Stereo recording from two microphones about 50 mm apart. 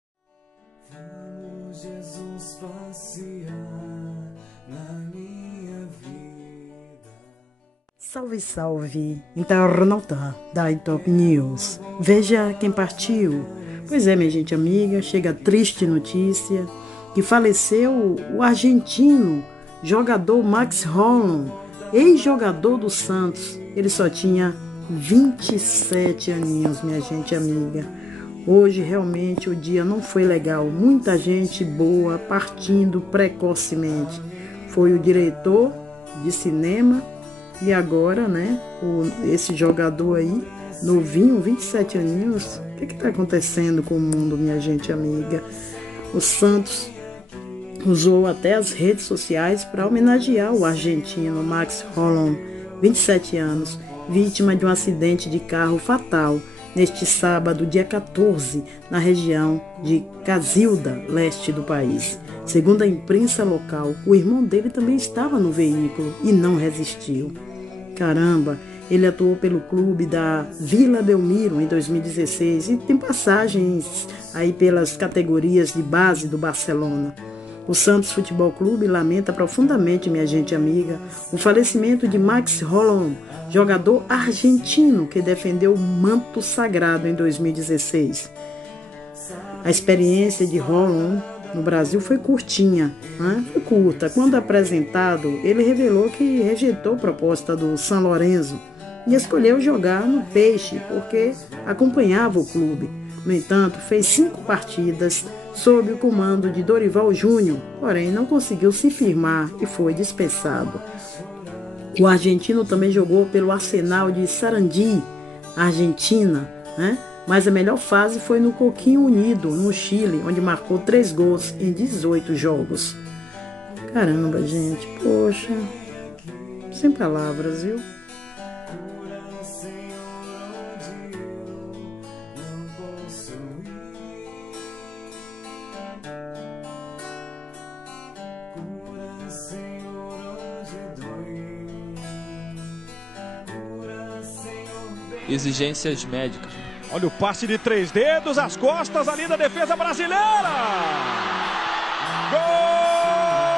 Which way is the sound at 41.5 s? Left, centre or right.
Centre.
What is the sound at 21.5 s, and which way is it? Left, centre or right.
Music, left.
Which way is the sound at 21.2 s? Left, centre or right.
Centre.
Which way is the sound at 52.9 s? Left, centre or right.
Centre.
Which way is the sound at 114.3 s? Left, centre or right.
Centre.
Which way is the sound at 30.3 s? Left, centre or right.
Right.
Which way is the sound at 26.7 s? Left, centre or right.
Centre.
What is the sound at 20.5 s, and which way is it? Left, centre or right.
Speech, centre.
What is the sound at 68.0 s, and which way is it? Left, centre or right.
Speech, centre.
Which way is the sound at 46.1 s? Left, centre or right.
Centre.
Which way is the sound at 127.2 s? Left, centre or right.
Left.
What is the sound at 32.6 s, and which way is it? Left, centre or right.
Speech, right.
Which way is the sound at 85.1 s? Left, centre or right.
Centre.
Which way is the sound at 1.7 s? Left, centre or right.
Centre.